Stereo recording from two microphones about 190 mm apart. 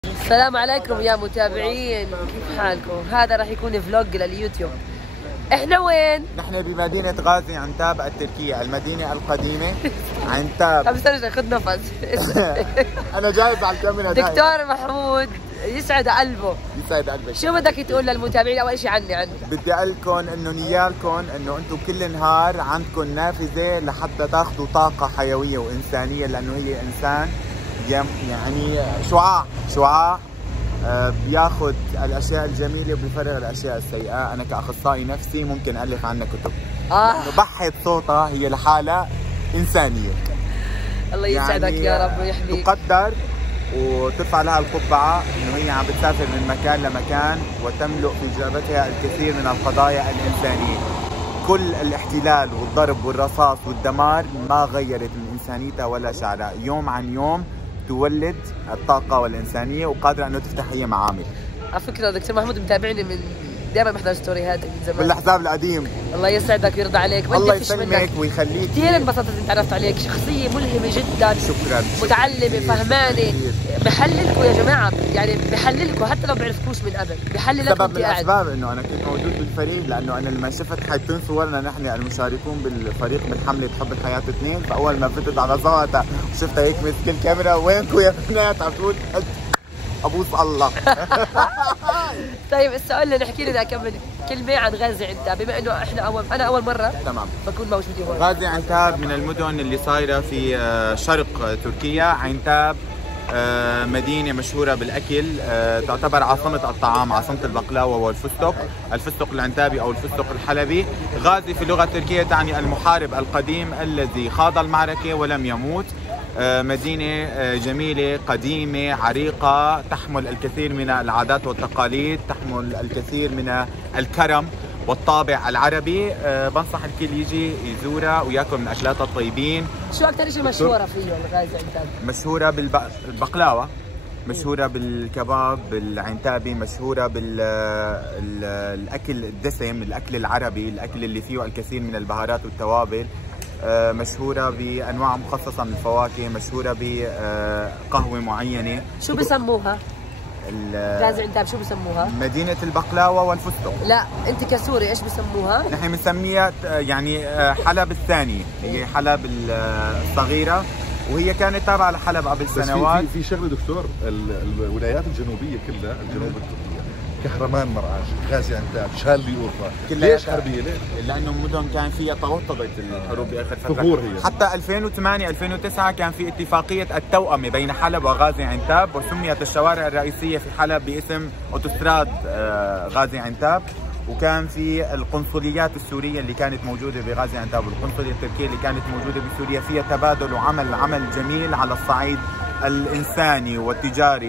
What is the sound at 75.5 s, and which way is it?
Speech, centre (ahead or behind).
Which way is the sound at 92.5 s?
Centre (ahead or behind).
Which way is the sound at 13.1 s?
25° right (ahead or behind).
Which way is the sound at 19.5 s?
15° right (ahead or behind).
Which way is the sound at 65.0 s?
15° right (ahead or behind).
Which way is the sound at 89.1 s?
20° right (ahead or behind).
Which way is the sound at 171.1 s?
30° right (ahead or behind).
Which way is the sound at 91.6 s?
20° right (ahead or behind).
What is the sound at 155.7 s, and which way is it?
Speech, 15° right (ahead or behind).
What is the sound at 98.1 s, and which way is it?
Speech, 20° right (ahead or behind).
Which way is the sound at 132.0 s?
15° right (ahead or behind).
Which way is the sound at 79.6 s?
15° right (ahead or behind).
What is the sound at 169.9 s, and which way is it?
Speech, 20° right (ahead or behind).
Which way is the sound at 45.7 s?
10° right (ahead or behind).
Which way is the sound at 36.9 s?
Centre (ahead or behind).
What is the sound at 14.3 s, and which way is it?
Speech, centre (ahead or behind).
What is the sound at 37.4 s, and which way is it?
Speech, 15° right (ahead or behind).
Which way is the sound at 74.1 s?
60° right (ahead or behind).